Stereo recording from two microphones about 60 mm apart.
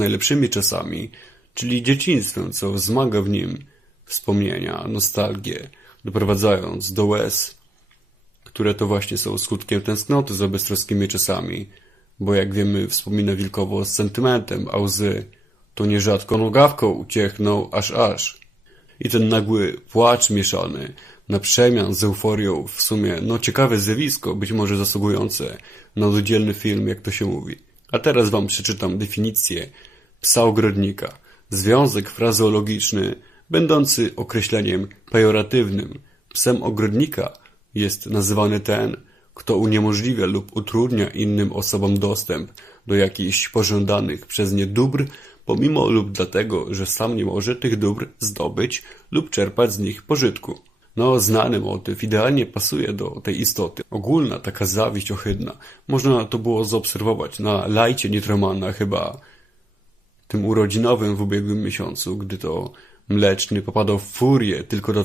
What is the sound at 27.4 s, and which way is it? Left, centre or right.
Speech, left.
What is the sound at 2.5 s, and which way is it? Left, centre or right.
Speech, left.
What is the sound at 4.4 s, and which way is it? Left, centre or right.
Speech, left.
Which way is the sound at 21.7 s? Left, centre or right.
Left.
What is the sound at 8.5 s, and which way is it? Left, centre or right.
Speech, left.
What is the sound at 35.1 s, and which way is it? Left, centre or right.
Speech, left.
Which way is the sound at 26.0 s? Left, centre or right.
Left.